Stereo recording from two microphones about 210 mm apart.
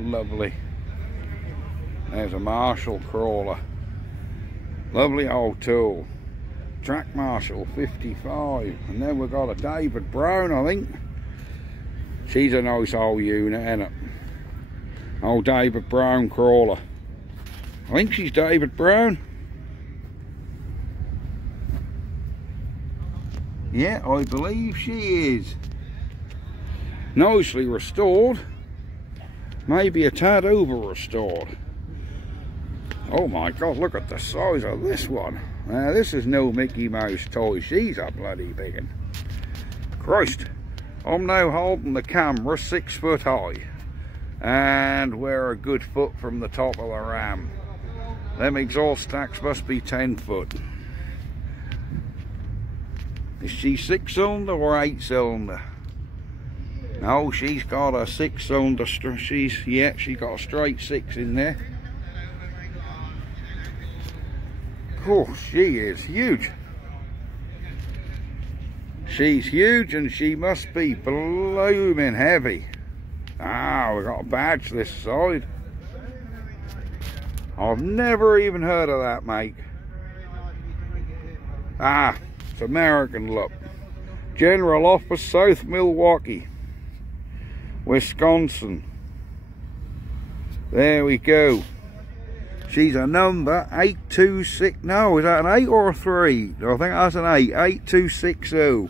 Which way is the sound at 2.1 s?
5° left (ahead or behind).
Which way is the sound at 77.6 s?
10° left (ahead or behind).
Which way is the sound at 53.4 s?
20° left (ahead or behind).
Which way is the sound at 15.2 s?
25° left (ahead or behind).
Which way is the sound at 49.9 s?
25° left (ahead or behind).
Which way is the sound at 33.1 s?
25° left (ahead or behind).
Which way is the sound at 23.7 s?
15° left (ahead or behind).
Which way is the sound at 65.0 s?
15° left (ahead or behind).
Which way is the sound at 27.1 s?
30° left (ahead or behind).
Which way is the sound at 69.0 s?
25° left (ahead or behind).